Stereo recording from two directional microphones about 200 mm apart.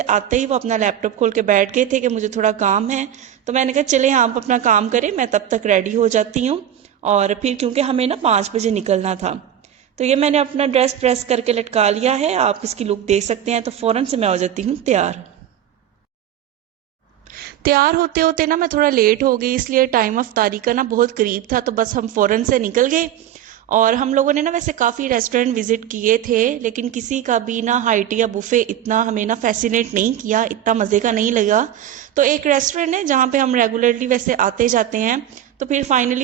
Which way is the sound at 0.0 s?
35° right (ahead or behind).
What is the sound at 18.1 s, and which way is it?
A woman's voice, 45° right (ahead or behind).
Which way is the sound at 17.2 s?
45° right (ahead or behind).